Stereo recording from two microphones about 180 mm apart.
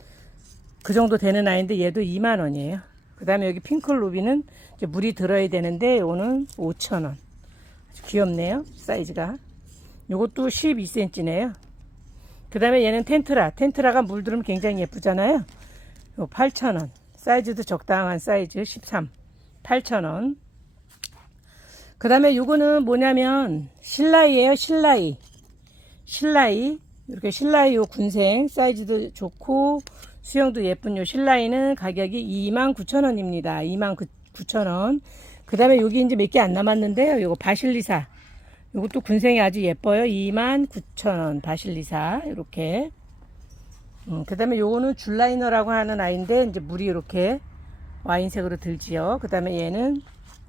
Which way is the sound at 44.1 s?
15° right (ahead or behind).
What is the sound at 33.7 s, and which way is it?
Speech, 15° right (ahead or behind).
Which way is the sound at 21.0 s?
10° right (ahead or behind).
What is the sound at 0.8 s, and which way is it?
Speech, 15° right (ahead or behind).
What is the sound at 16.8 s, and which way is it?
Speech, 15° right (ahead or behind).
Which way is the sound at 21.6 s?
15° right (ahead or behind).